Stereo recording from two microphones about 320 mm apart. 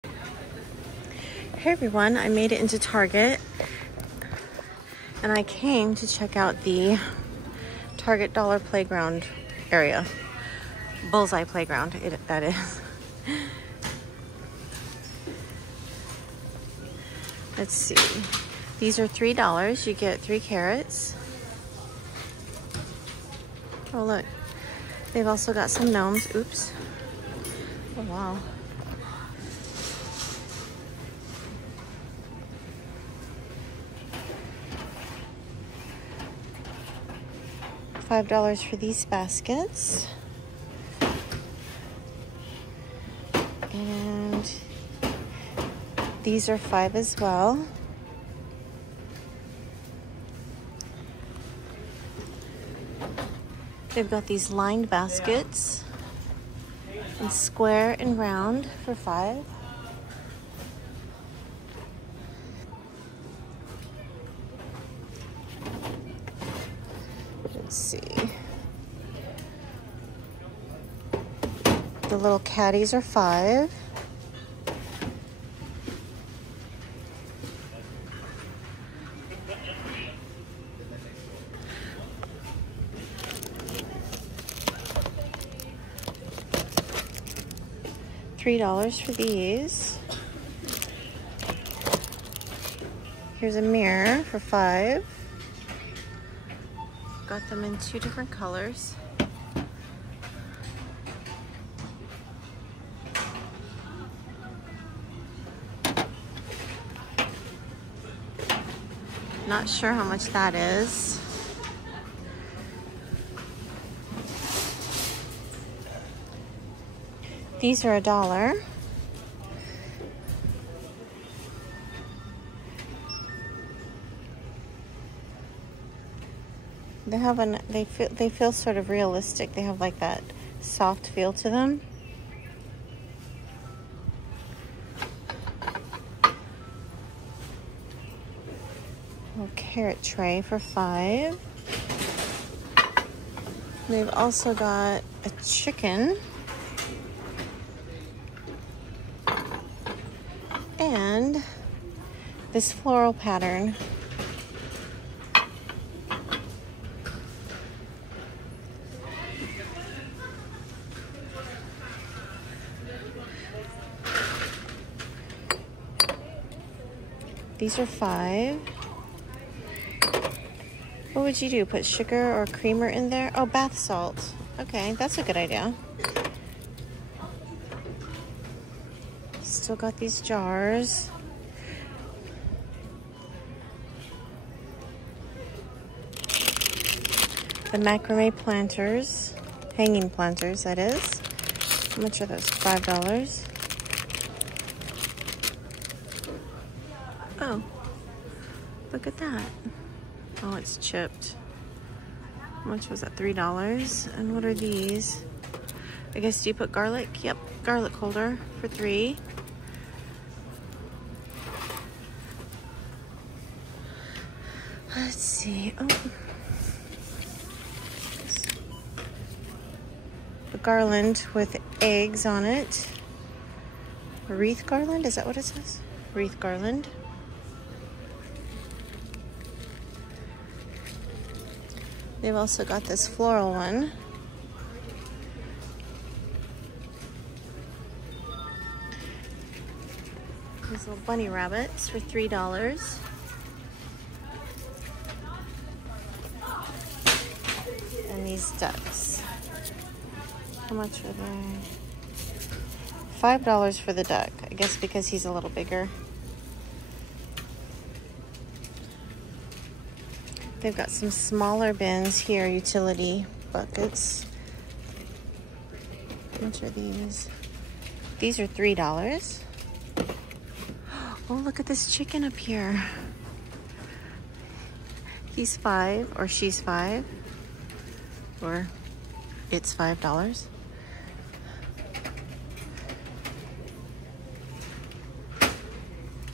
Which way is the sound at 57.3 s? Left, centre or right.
Centre.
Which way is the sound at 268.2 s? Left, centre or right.
Centre.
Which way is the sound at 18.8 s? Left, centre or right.
Centre.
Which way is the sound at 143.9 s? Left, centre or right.
Centre.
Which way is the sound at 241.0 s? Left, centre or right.
Centre.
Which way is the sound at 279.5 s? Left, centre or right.
Centre.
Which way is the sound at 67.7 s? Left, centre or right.
Centre.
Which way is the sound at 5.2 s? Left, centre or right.
Centre.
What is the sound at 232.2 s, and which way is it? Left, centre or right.
Speech, centre.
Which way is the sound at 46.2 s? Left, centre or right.
Centre.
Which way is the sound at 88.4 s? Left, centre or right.
Centre.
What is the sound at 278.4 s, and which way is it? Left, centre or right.
Speech, centre.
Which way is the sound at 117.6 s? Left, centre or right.
Centre.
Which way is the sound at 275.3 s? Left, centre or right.
Centre.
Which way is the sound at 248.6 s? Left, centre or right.
Centre.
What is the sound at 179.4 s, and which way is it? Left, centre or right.
Speech, centre.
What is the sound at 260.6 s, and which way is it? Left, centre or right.
Speech, centre.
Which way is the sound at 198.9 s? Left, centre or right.
Centre.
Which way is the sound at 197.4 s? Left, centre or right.
Centre.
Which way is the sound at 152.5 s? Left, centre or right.
Centre.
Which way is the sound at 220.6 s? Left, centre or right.
Centre.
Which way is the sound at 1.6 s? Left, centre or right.
Centre.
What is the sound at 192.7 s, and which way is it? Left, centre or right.
A woman's voice, centre.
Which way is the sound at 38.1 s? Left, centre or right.
Centre.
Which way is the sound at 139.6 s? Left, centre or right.
Centre.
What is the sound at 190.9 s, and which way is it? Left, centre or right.
Crumpling, centre.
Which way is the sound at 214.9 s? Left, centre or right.
Centre.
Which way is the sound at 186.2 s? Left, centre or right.
Right.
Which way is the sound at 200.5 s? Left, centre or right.
Centre.